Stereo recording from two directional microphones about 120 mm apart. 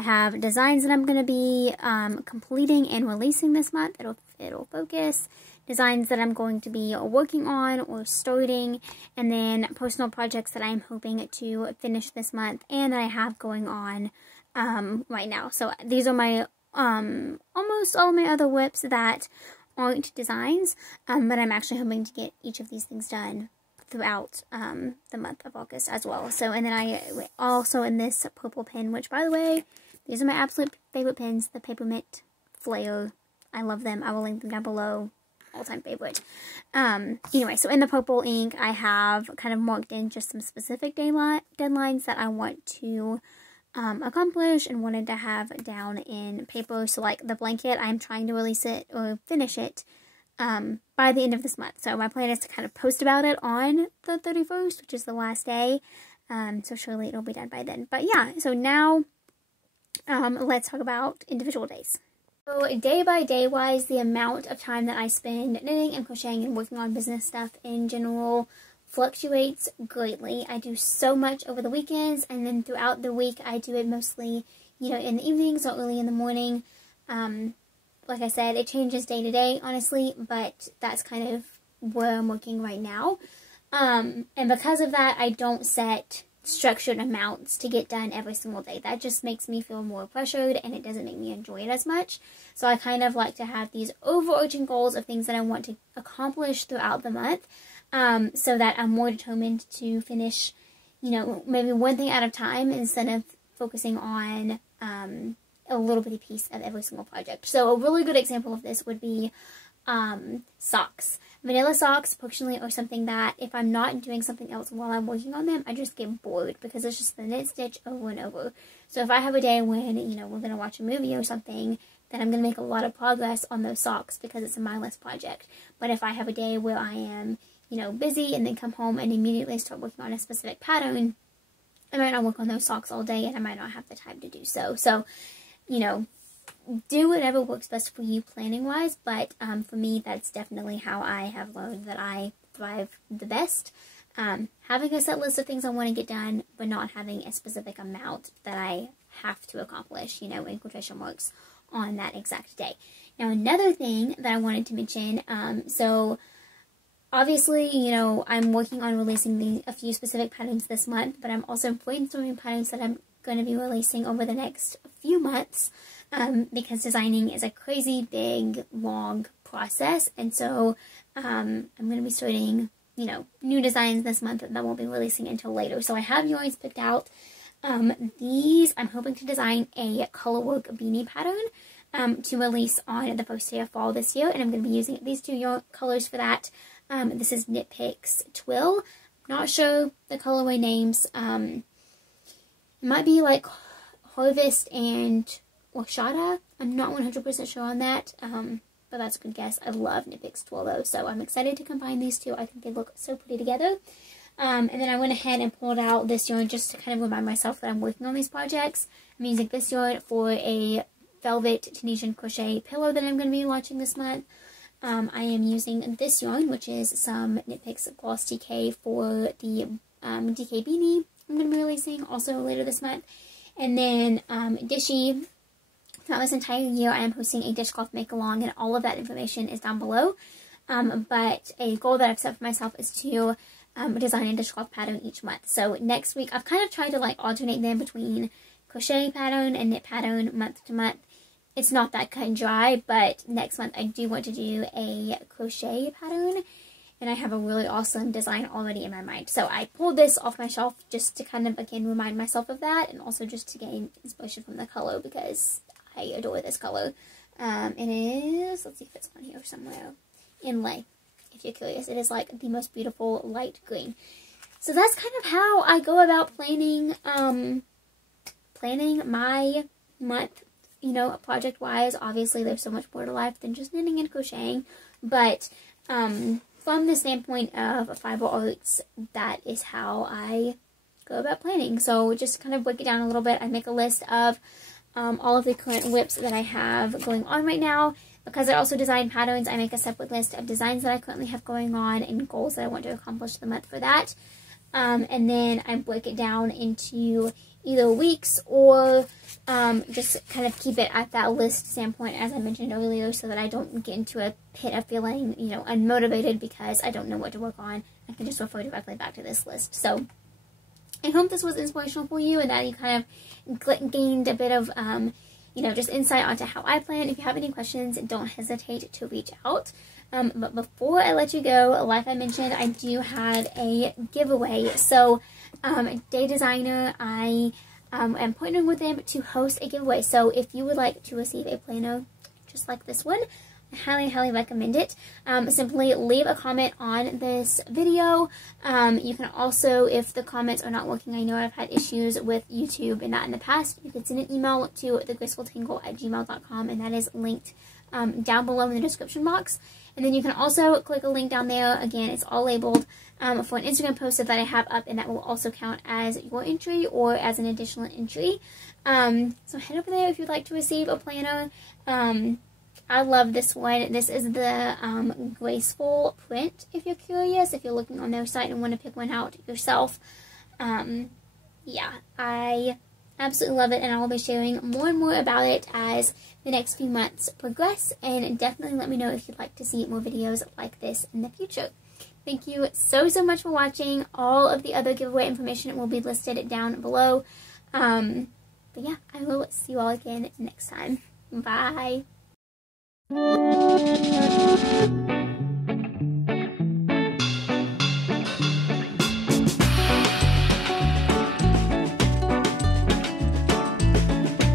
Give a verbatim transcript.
I have designs that I'm going to be um, completing and releasing this month. It'll, it'll focus. Designs that I'm going to be working on or starting, and then personal projects that I'm hoping to finish this month and that I have going on um, right now. So these are my um, almost all of my other W I Ps that aren't designs, um, but I'm actually hoping to get each of these things done throughout um, the month of August as well. So, and then I also in this purple pen, which by the way, these are my absolute favorite pens, the Papermint Flare. I love them. I will link them down below. All-time favorite. Um, anyway, so in the purple ink, I have kind of marked in just some specific deadlines that I want to um, accomplish and wanted to have down in paper. So like the blanket, I'm trying to release it or finish it um, by the end of this month. So my plan is to kind of post about it on the thirty-first, which is the last day. Um, so surely it'll be done by then. But yeah, so now um, let's talk about individual days. So day by day wise, the amount of time that I spend knitting and crocheting and working on business stuff in general fluctuates greatly. I do so much over the weekends, and then throughout the week I do it mostly, you know, in the evenings or early in the morning. Um, like I said, it changes day to day, honestly, but that's kind of where I'm working right now. Um, and because of that, I don't set structured amounts to get done every single day. That just makes me feel more pressured, and it doesn't make me enjoy it as much. So I kind of like to have these overarching goals of things that I want to accomplish throughout the month, um, so that I'm more determined to finish, you know, maybe one thing at a time instead of focusing on um, a little bitty piece of every single project. So a really good example of this would be um, socks. Vanilla socks, personally, are something that if I'm not doing something else while I'm working on them, I just get bored because it's just the knit stitch over and over. So if I have a day when, you know, we're going to watch a movie or something, then I'm going to make a lot of progress on those socks because it's a mindless project. But if I have a day where I am, you know, busy and then come home and immediately start working on a specific pattern, I might not work on those socks all day and I might not have the time to do so. So, you know, do whatever works best for you planning wise, but um, for me that's definitely how I have learned that I thrive the best. Um, having a set list of things I want to get done, but not having a specific amount that I have to accomplish, you know, in quotation marks, on that exact day. Now another thing that I wanted to mention, um, so obviously, you know, I'm working on releasing the, a few specific patterns this month, but I'm also brainstorming patterns that I'm going to be releasing over the next few months. Um, because designing is a crazy big, long process, and so um, I'm going to be starting, you know, new designs this month that won't be releasing until later. So I have yarns picked out. Um, these, I'm hoping to design a colorwork beanie pattern um, to release on the first day of fall this year, and I'm going to be using these two yarn colors for that. Um, this is Knit Picks Twill. Not sure the colorway names. Um, it might be like Harvest and Washada. I'm not one hundred percent sure on that, um, but that's a good guess. I love Knit Picks Twill though, so I'm excited to combine these two. I think they look so pretty together. Um, and then I went ahead and pulled out this yarn just to kind of remind myself that I'm working on these projects. I'm using this yarn for a velvet Tunisian crochet pillow that I'm going to be launching this month. Um, I am using this yarn, which is some Knit Picks Gloss D K for the um, D K beanie I'm going to be releasing also later this month. And then um, Dishy, throughout this entire year, I am posting a dishcloth make-along, and all of that information is down below. Um, but a goal that I've set for myself is to um, design a dishcloth pattern each month. So next week, I've kind of tried to like alternate them between crochet pattern and knit pattern month to month. It's not that cut and dry, but next month I do want to do a crochet pattern, and I have a really awesome design already in my mind. So I pulled this off my shelf just to kind of, again, remind myself of that, and also just to gain inspiration from the color because I adore this color. Um, it is, let's see if it's on here somewhere, Inlay, if you're curious. It is like the most beautiful light green. So that's kind of how I go about planning, um, planning my month. You know, project-wise, obviously there's so much more to life than just knitting and crocheting, but um, from the standpoint of Fiber Arts, that is how I go about planning. So just kind of break it down a little bit. I make a list of um, all of the current whips that I have going on right now. Because I also design patterns, I make a separate list of designs that I currently have going on and goals that I want to accomplish the month for that. Um, and then I break it down into either weeks or um, just kind of keep it at that list standpoint, as I mentioned earlier, so that I don't get into a pit of feeling, you know, unmotivated because I don't know what to work on. I can just refer directly back to this list. So I hope this was inspirational for you and that you kind of gained a bit of, um, you know, just insight onto how I plan. If you have any questions, don't hesitate to reach out. Um, but before I let you go, like I mentioned, I do have a giveaway. So, um, Day Designer, I um, am partnering with them to host a giveaway. So if you would like to receive a planner just like this one, I highly, highly recommend it. Um, simply leave a comment on this video. Um, you can also, if the comments are not working, I know I've had issues with YouTube and that in the past, you can send an email to the graceful tangle at gmail dot com, and that is linked um, down below in the description box. And then you can also click a link down there. Again, it's all labeled um, for an Instagram post that I have up, and that will also count as your entry or as an additional entry. Um, so head over there if you'd like to receive a planner. Um, I love this one. This is the um, Graceful print, if you're curious, if you're looking on their site and want to pick one out yourself. Um, yeah, I absolutely love it, and I'll be sharing more and more about it as the next few months progress, and definitely let me know if you'd like to see more videos like this in the future. Thank you so, so much for watching. All of the other giveaway information will be listed down below. Um, but yeah, I will see you all again next time. Bye!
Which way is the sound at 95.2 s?
15° left (ahead or behind).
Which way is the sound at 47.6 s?
25° left (ahead or behind).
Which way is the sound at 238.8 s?
10° left (ahead or behind).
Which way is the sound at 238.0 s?
20° left (ahead or behind).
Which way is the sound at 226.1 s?
20° left (ahead or behind).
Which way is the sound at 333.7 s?
15° left (ahead or behind).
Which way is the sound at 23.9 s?
25° left (ahead or behind).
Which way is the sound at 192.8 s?
30° left (ahead or behind).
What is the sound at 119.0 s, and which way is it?
A woman's voice, 20° left (ahead or behind).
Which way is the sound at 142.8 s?
20° left (ahead or behind).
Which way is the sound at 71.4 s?
20° left (ahead or behind).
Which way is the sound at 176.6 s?
40° left (ahead or behind).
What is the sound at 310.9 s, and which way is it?
A woman's voice, 20° left (ahead or behind).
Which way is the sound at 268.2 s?
15° left (ahead or behind).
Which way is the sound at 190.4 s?
30° left (ahead or behind).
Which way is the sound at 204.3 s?
30° left (ahead or behind).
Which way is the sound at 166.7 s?
20° left (ahead or behind).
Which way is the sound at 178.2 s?
15° left (ahead or behind).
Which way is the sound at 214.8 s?
25° left (ahead or behind).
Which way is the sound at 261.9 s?
30° left (ahead or behind).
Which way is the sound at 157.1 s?
25° left (ahead or behind).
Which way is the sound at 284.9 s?
30° left (ahead or behind).